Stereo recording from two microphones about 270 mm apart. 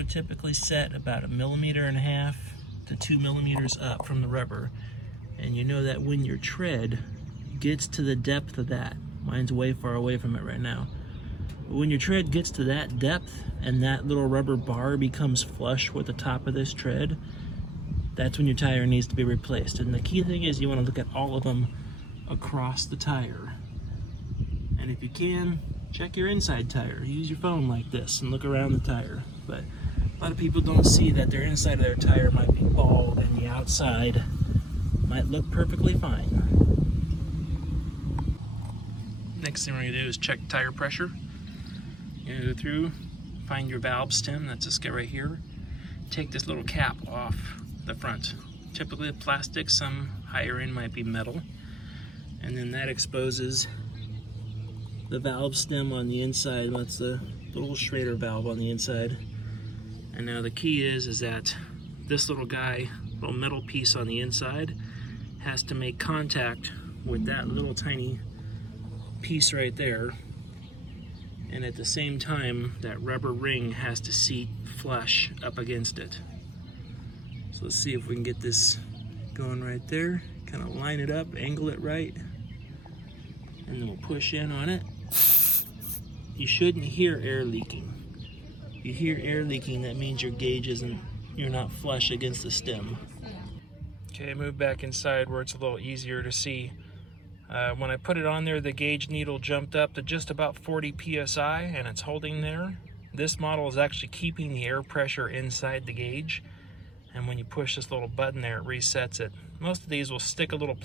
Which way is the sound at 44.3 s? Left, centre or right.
Centre.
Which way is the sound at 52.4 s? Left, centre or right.
Centre.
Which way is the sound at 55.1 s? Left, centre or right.
Centre.